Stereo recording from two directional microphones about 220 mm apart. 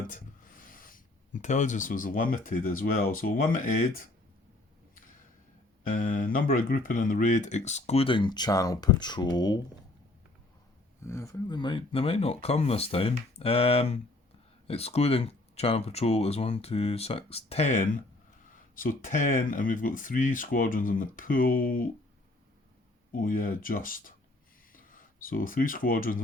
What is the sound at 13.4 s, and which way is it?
Speech, 25° left (ahead or behind).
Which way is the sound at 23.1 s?
40° left (ahead or behind).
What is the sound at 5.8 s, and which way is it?
Speech, 40° left (ahead or behind).